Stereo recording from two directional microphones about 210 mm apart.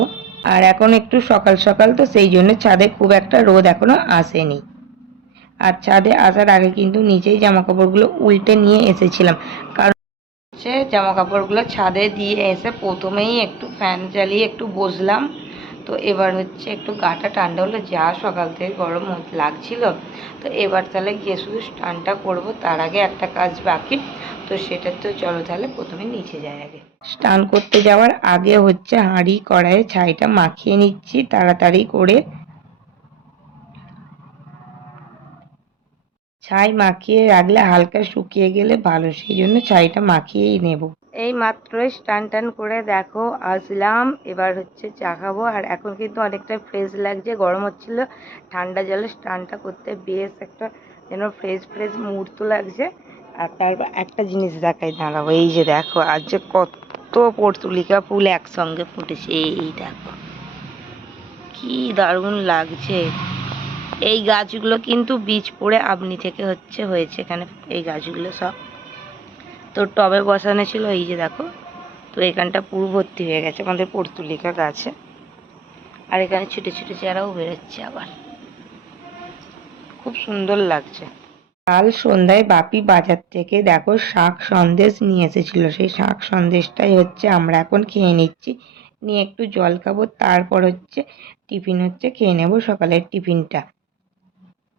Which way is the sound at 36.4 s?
55° right (ahead or behind).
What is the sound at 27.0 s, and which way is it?
Speech, 55° right (ahead or behind).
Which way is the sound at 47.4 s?
10° left (ahead or behind).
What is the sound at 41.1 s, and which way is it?
A woman's voice, 5° left (ahead or behind).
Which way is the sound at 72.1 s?
10° left (ahead or behind).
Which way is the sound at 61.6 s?
Centre (ahead or behind).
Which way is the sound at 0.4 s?
55° right (ahead or behind).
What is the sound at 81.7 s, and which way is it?
Speech, 50° right (ahead or behind).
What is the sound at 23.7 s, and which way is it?
A woman's voice, 5° left (ahead or behind).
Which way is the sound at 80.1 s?
10° left (ahead or behind).